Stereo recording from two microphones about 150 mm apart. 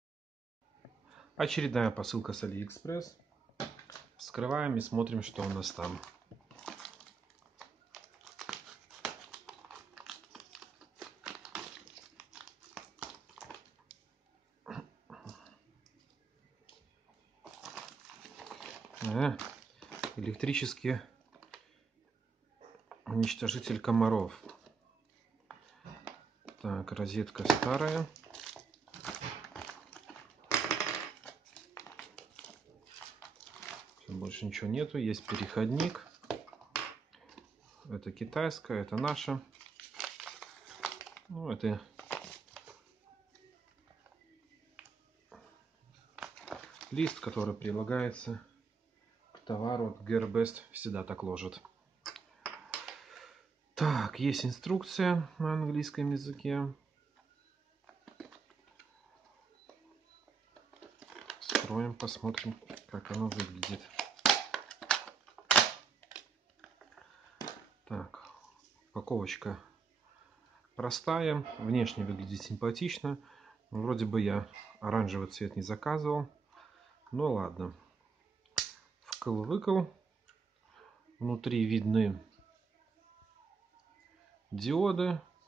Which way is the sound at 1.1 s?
Centre (ahead or behind).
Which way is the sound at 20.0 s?
5° left (ahead or behind).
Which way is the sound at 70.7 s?
5° left (ahead or behind).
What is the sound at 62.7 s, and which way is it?
Speech, centre (ahead or behind).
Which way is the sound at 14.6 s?
5° right (ahead or behind).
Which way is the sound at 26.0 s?
Centre (ahead or behind).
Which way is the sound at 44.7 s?
10° right (ahead or behind).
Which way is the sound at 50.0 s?
Centre (ahead or behind).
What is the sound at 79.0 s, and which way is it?
Speech, centre (ahead or behind).